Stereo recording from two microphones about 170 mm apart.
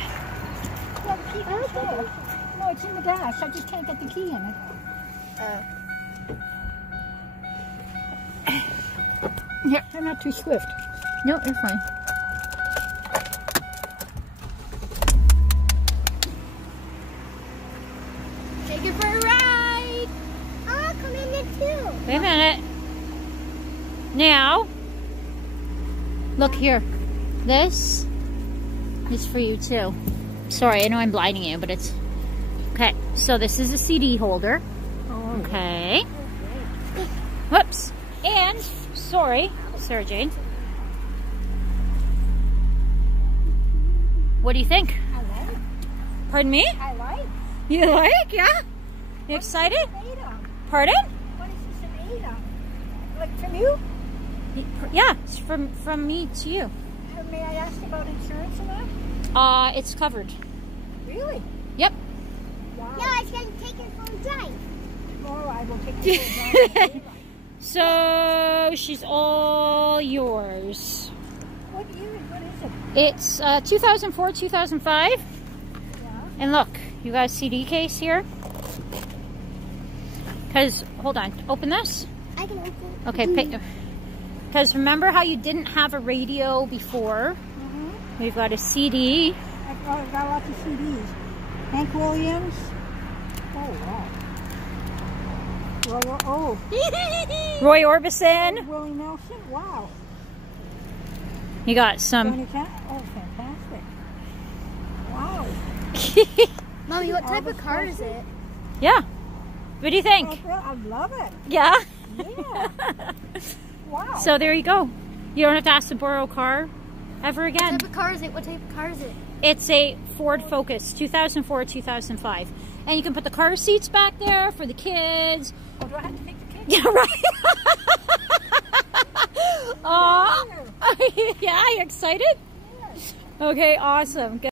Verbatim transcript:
Well, the key oh, there. No, it's in the dash. I just can't get the key in it. Oh. Yeah, I'm not too swift. No, you're fine. Take it for a ride! I'll come in it too. Wait a minute. Now, look here. This is for you too. Sorry, I know I'm blinding you, but it's... Okay, so this is a C D holder. Oh, okay. okay. Whoops. And, sorry, Sarah Jane. What do you think? I like. Pardon me? I like. You like? Yeah? You excited? Pardon? What is this made of? Like from you? Yeah, it's from, from me to you. Uh, may I ask about insurance or not? Uh, it's covered. Really? Yep. Wow. Yeah, I can take it for a drive. Oh, I will take it for a drive. So, she's all yours. What year? What is it? It's uh, two thousand four, two thousand five. Yeah. And look, you got a C D case here. Because, hold on, open this. I can open it. Okay, because remember how you didn't have a radio before? Mm-hmm. We've got a C D. I've got, I've got lots of C Ds. Hank Williams. Oh, wow. Roy, oh. Roy Orbison. Willie Nelson. Wow. You got some. Oh, fantastic. Wow. Mommy, what type of car is it? Yeah. What do you think? I love it. Yeah? Yeah. Wow. So there you go. You don't have to ask to borrow a car ever again. What type of car is it? What type of car is it? It's a Ford Focus, two thousand four, two thousand five. And you can put the car seats back there for the kids. Oh, do I have to take the kids? Yeah, right. Oh, yeah, you excited? Yeah. Okay, awesome. Good.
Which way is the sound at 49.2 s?
15° right (ahead or behind).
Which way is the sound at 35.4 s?
10° right (ahead or behind).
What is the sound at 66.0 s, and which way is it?
A woman's voice, 50° right (ahead or behind).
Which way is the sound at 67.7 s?
45° right (ahead or behind).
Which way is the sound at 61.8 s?
25° right (ahead or behind).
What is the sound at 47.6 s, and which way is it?
A woman's voice, 45° right (ahead or behind).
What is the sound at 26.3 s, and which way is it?
Speech, 30° left (ahead or behind).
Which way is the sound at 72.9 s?
20° right (ahead or behind).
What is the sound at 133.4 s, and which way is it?
A woman's voice, 30° right (ahead or behind).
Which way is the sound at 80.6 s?
10° right (ahead or behind).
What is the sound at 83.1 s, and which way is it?
A woman's voice, 5° right (ahead or behind).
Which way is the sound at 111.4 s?
Centre (ahead or behind).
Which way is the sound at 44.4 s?
10° right (ahead or behind).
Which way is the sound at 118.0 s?
15° left (ahead or behind).